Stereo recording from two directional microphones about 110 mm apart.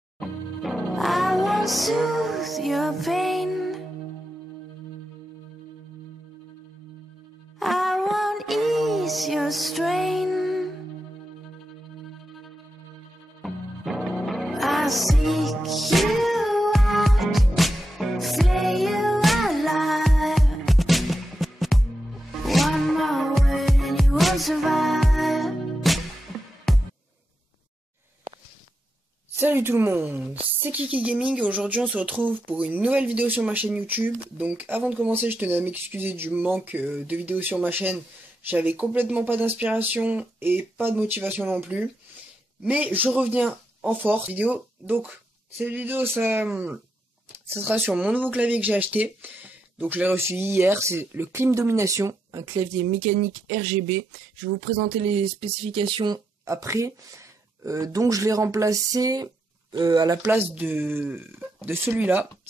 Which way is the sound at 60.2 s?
15° right (ahead or behind).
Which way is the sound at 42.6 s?
10° right (ahead or behind).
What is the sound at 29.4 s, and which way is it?
A woman's voice, 20° right (ahead or behind).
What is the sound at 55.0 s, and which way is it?
Speech, 60° right (ahead or behind).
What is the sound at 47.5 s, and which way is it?
Speech, 20° right (ahead or behind).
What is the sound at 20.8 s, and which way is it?
Music, centre (ahead or behind).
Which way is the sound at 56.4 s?
30° right (ahead or behind).